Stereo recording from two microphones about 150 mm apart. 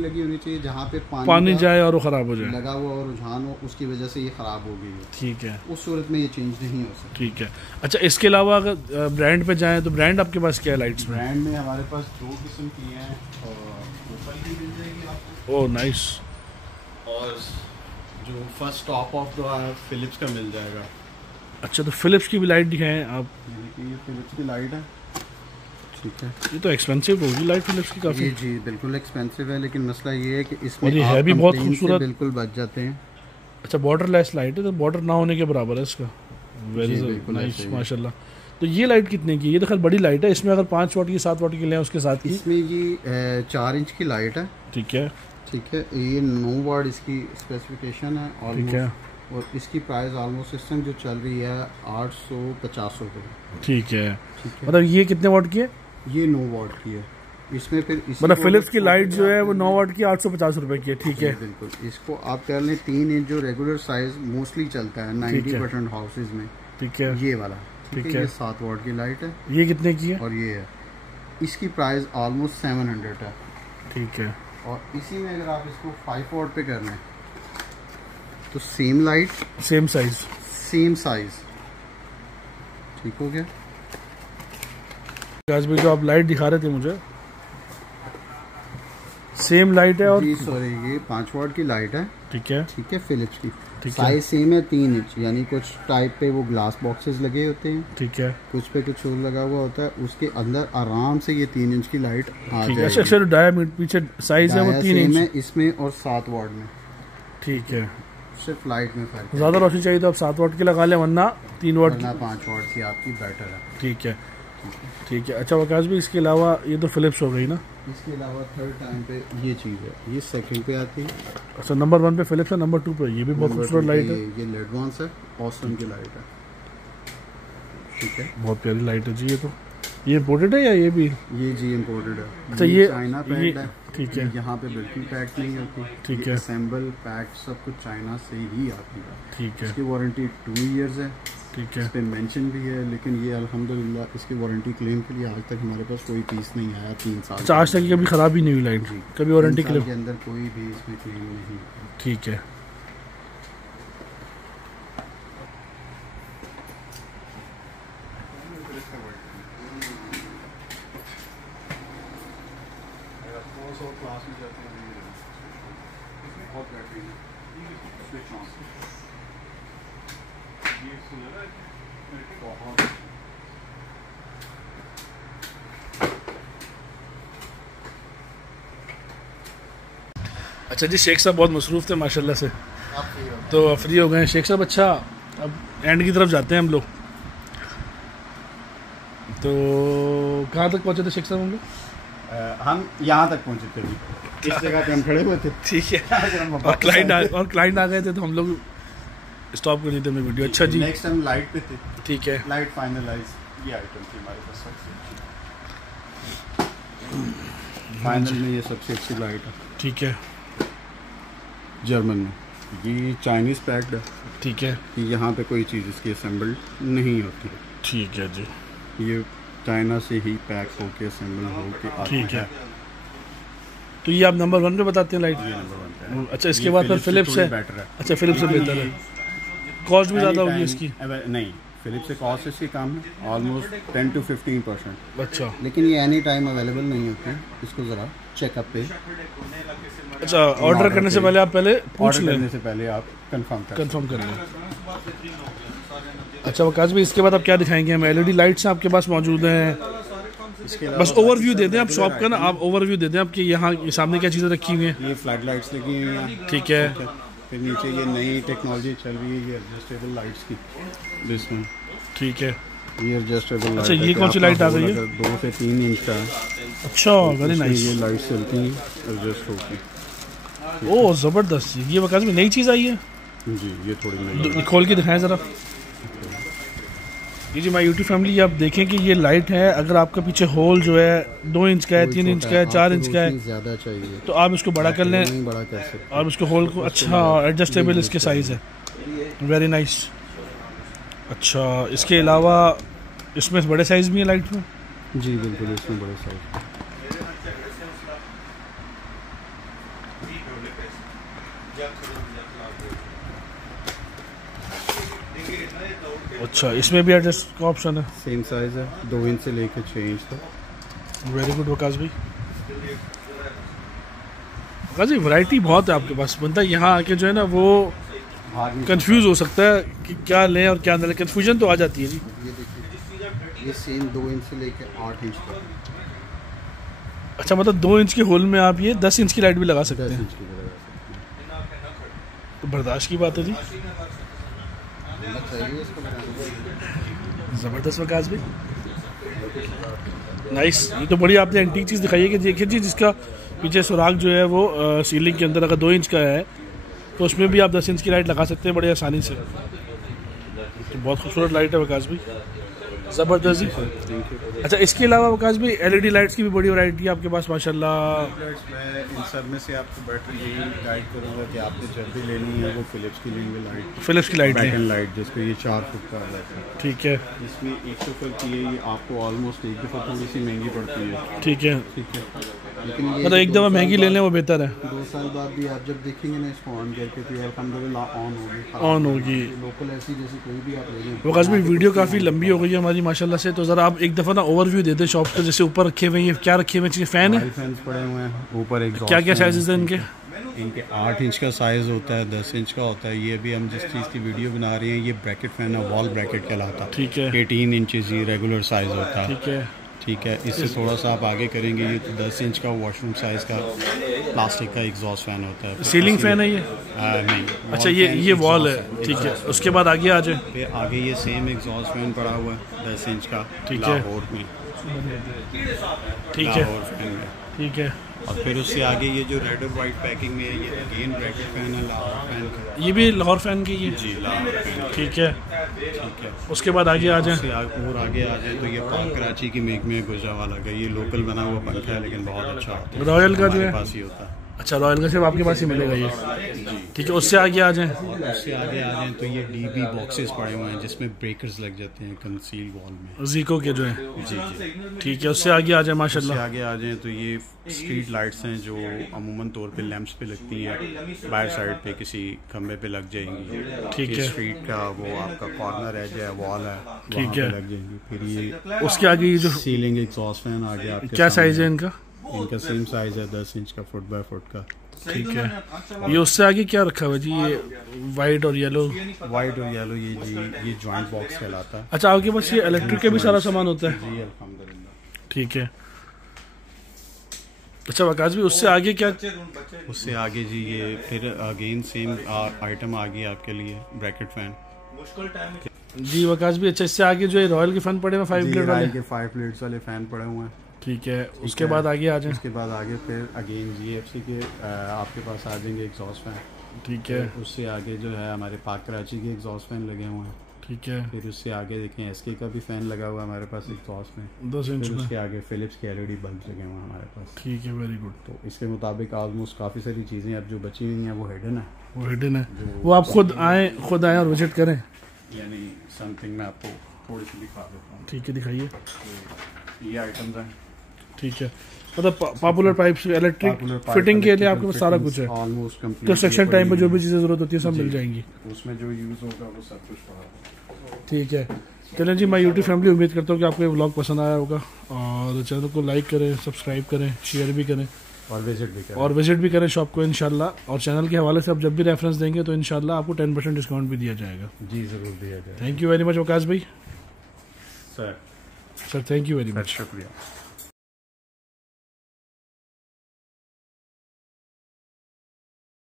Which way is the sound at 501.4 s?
35° left (ahead or behind).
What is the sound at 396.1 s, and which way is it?
A man's voice, 90° right.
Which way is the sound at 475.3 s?
20° right (ahead or behind).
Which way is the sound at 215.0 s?
20° right (ahead or behind).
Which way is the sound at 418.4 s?
50° right (ahead or behind).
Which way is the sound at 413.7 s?
5° right (ahead or behind).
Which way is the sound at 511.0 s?
15° left (ahead or behind).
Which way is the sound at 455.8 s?
20° left (ahead or behind).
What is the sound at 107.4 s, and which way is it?
Speech, 15° right (ahead or behind).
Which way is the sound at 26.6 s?
10° right (ahead or behind).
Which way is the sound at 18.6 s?
60° right (ahead or behind).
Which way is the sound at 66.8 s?
20° right (ahead or behind).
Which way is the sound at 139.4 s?
35° left (ahead or behind).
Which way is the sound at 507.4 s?
10° right (ahead or behind).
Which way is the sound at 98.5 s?
60° left (ahead or behind).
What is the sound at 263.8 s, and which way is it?
Speech, 15° right (ahead or behind).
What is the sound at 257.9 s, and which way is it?
Speech, 50° left (ahead or behind).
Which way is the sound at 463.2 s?
45° left (ahead or behind).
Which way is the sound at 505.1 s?
40° left (ahead or behind).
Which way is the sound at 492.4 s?
20° left (ahead or behind).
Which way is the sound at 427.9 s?
90° right.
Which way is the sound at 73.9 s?
20° right (ahead or behind).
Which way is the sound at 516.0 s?
65° right (ahead or behind).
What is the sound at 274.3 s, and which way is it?
Speech, 20° right (ahead or behind).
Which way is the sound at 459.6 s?
50° left (ahead or behind).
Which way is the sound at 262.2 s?
5° right (ahead or behind).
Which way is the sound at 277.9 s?
5° right (ahead or behind).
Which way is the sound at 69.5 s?
20° right (ahead or behind).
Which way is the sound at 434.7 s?
5° left (ahead or behind).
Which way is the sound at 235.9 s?
35° right (ahead or behind).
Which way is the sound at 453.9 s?
Centre (ahead or behind).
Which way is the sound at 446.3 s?
25° right (ahead or behind).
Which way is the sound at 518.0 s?
15° right (ahead or behind).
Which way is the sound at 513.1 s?
5° right (ahead or behind).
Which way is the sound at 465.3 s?
10° right (ahead or behind).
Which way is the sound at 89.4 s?
15° right (ahead or behind).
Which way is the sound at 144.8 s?
65° right (ahead or behind).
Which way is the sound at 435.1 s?
15° right (ahead or behind).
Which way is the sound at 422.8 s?
Centre (ahead or behind).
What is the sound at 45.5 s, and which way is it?
Speech, 20° right (ahead or behind).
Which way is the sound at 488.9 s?
15° left (ahead or behind).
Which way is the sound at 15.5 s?
5° right (ahead or behind).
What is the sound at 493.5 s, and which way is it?
Speech, 35° left (ahead or behind).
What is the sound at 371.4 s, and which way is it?
Speech, 10° right (ahead or behind).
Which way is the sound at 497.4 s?
40° left (ahead or behind).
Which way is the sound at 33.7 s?
Centre (ahead or behind).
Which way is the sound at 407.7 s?
5° right (ahead or behind).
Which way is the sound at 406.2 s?
10° right (ahead or behind).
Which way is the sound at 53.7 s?
35° right (ahead or behind).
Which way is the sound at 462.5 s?
45° left (ahead or behind).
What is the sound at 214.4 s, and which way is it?
A man's voice, 10° right (ahead or behind).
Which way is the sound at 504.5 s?
Centre (ahead or behind).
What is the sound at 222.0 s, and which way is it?
A man's voice, 15° right (ahead or behind).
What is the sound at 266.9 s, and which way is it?
Speech, 15° right (ahead or behind).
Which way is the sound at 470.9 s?
40° left (ahead or behind).